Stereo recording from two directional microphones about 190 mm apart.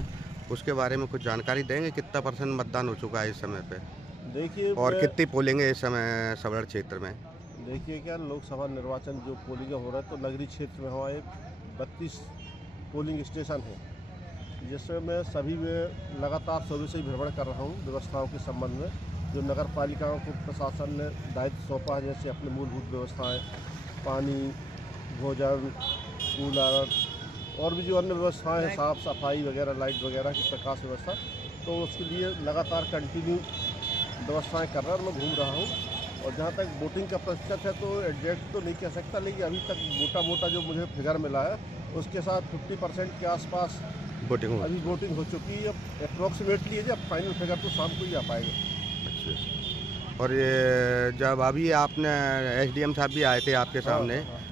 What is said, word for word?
उसके बारे में कुछ जानकारी देंगे, कितना परसेंट मतदान हो चुका है इस समय पे? देखिए, और कितनी पोलिंग है इस समय सबड़ क्षेत्र में? देखिए क्या लोकसभा निर्वाचन जो पोलिंग हो रहा है तो नगरीय क्षेत्र में हमारे बत्तीस पोलिंग स्टेशन है, जिसमें मैं सभी में लगातार सुबह से ही भ्रमण कर रहा हूँ व्यवस्थाओं के संबंध में। जो नगर पालिकाओं को प्रशासन ने दायित्व सौंपा है, जैसे अपनी मूलभूत व्यवस्थाएं, पानी, भोजन, कूलर और भी जो अन्य व्यवस्थाएं हैं, साफ सफाई वगैरह, लाइट वगैरह की प्रकाश व्यवस्था, तो उसके लिए लगातार कंटिन्यू व्यवस्थाएं कर रहा है और मैं घूम रहा हूँ। और जहाँ तक वोटिंग का प्रतिशत है तो एग्जैक्ट तो नहीं कह सकता, लेकिन अभी तक मोटा मोटा जो मुझे फिगर मिला है उसके साथ पचास परसेंट के आसपास वोटिंग अभी वोटिंग हो चुकी है। अप्रॉक्सीमेटली है, जब फाइनल फिगर तो शाम को ही आ पाएगा। अच्छा, और ये जब अभी आपने एसडीएम साहब भी आए थे आपके सामने, हाँ, हाँ।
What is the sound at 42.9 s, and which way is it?
Speech, 25° left (ahead or behind).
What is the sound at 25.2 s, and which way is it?
Speech, 20° left (ahead or behind).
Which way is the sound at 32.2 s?
20° left (ahead or behind).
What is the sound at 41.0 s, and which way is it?
Speech, 25° left (ahead or behind).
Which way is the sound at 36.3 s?
15° left (ahead or behind).